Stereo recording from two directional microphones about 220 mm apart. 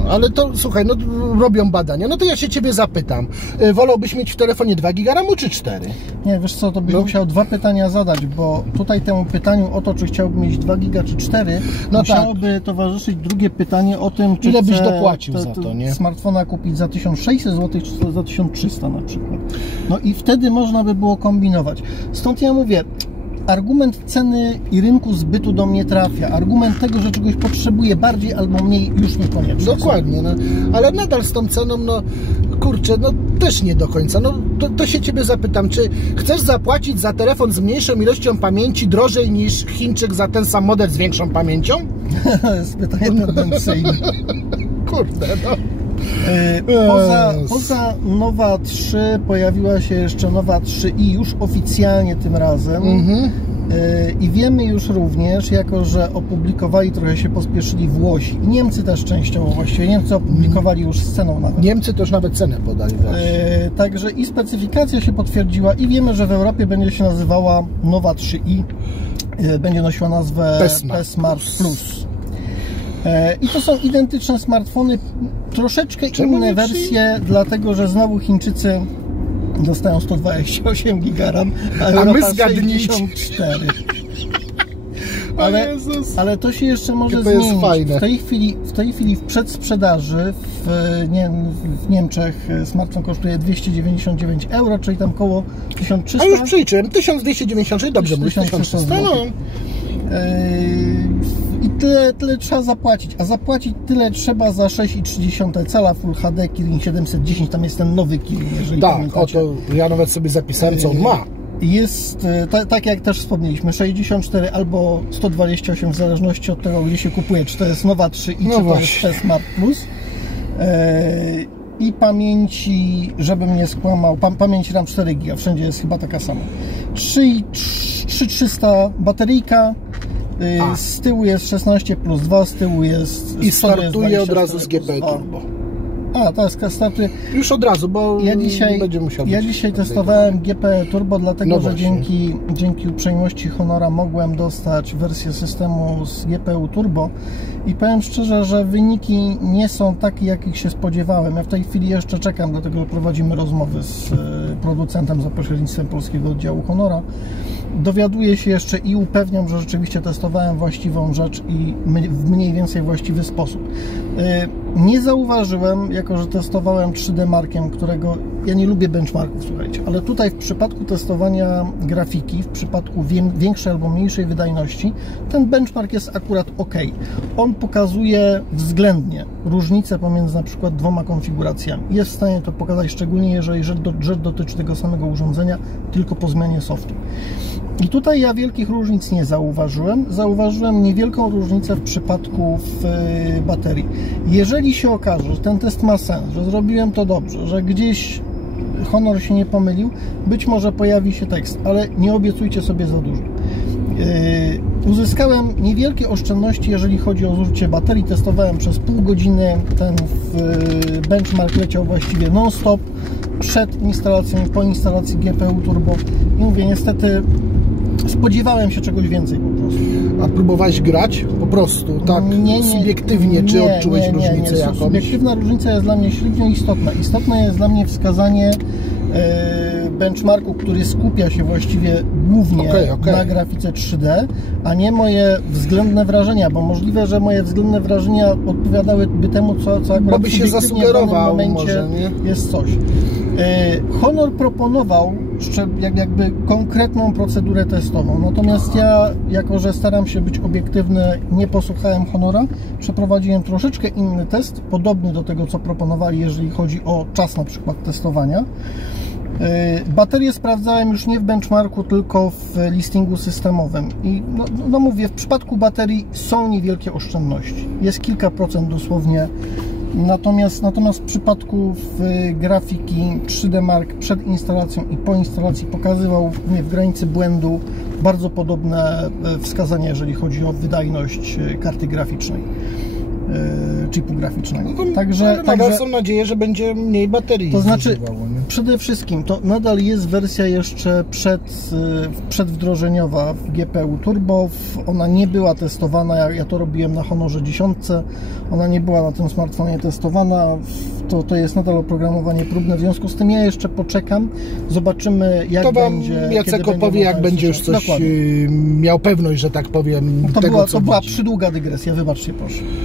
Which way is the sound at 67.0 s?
15° left (ahead or behind).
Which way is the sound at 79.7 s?
20° left (ahead or behind).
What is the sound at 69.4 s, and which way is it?
Speech, 15° left (ahead or behind).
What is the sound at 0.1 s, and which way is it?
Speech, 15° right (ahead or behind).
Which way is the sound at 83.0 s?
15° right (ahead or behind).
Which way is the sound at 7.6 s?
20° left (ahead or behind).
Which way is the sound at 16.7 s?
20° left (ahead or behind).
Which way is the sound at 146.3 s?
20° left (ahead or behind).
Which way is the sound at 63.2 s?
20° left (ahead or behind).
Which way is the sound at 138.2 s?
20° left (ahead or behind).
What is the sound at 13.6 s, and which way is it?
Speech, 25° left (ahead or behind).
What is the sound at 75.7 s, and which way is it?
Speech, 20° left (ahead or behind).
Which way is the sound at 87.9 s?
20° left (ahead or behind).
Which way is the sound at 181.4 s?
15° left (ahead or behind).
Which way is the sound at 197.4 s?
20° left (ahead or behind).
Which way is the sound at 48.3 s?
20° left (ahead or behind).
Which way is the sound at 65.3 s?
20° left (ahead or behind).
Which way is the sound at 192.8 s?
20° left (ahead or behind).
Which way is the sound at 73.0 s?
20° left (ahead or behind).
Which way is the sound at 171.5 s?
20° left (ahead or behind).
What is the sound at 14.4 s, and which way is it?
Speech, 25° right (ahead or behind).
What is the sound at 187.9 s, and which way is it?
Speech, 15° left (ahead or behind).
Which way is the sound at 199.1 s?
20° left (ahead or behind).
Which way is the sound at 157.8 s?
20° left (ahead or behind).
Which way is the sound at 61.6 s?
20° right (ahead or behind).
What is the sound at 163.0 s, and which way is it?
Speech, 20° left (ahead or behind).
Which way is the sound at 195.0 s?
20° left (ahead or behind).